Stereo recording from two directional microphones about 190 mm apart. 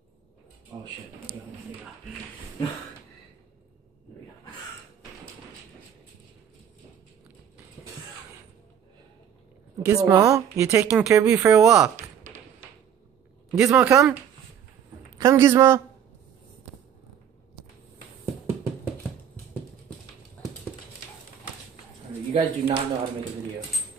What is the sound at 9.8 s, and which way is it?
Speech, 15° right (ahead or behind).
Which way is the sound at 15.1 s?
15° right (ahead or behind).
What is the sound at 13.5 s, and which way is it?
Speech, 10° right (ahead or behind).